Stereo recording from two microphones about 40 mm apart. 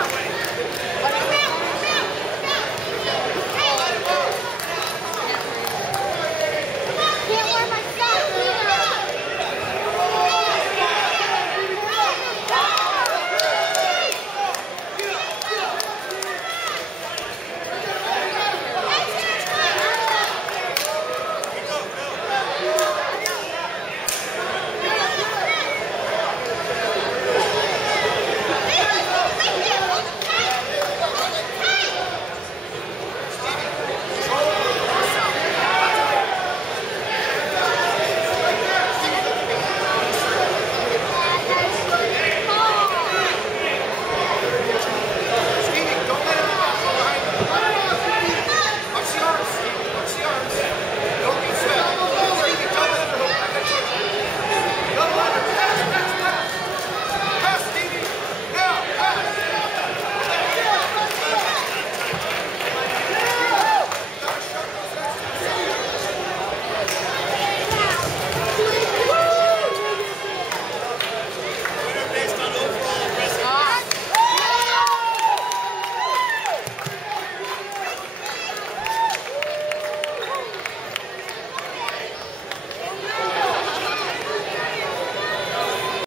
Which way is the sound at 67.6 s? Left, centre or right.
Left.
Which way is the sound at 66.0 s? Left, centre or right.
Centre.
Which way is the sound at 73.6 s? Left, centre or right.
Left.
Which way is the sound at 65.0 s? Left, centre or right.
Left.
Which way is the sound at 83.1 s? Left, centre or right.
Centre.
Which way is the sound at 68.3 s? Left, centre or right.
Centre.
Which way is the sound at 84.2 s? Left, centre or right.
Left.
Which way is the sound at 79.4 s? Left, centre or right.
Left.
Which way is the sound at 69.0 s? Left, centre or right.
Centre.